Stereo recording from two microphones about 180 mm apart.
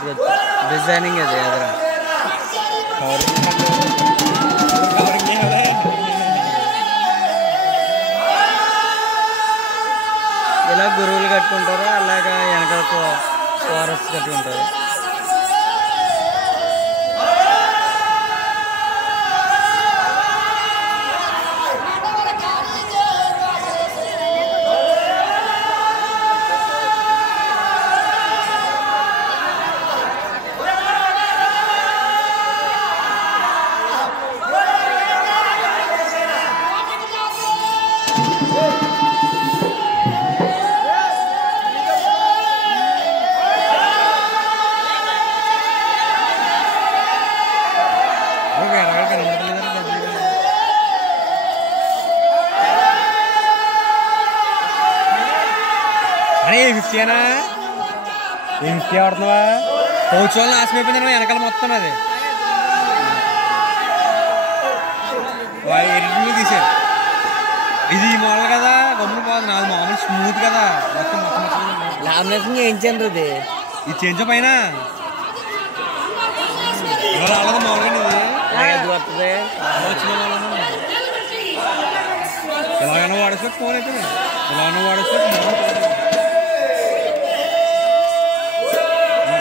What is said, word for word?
designing है यार और ఇలా గురువులు కట్టుకుంటారు అలాగా వెనకాల కోరస్ కట్టుకుంటారు ఫిఫ్టీనా ఫిఫ్టీ ఆడుతున్నావా కోచ్ వాళ్ళు ఆశమైపోయింది వెనకాల మొత్తం అది ఎడిటింగ్ తీసారు ఇది మామూలు కదా గమ్మున పోదు నాది మామూలు స్మూత్ కదా మొత్తం మొత్తం లామినేషన్ చేయించండి ఇది ఇది చేయించ పైన అలాగే మామూలుగా ఇది వస్తుంది ఎలాగైనా వాడేసుకోవచ్చు ఫోన్ అయితే ఎలాగైనా వాడేసుకోవచ్చు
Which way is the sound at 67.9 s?
70° left (ahead or behind).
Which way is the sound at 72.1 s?
55° right (ahead or behind).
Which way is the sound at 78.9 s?
40° right (ahead or behind).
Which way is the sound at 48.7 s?
50° left (ahead or behind).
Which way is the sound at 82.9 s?
50° left (ahead or behind).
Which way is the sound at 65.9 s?
55° left (ahead or behind).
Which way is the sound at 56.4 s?
60° left (ahead or behind).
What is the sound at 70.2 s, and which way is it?
Speech, 70° left (ahead or behind).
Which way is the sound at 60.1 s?
70° left (ahead or behind).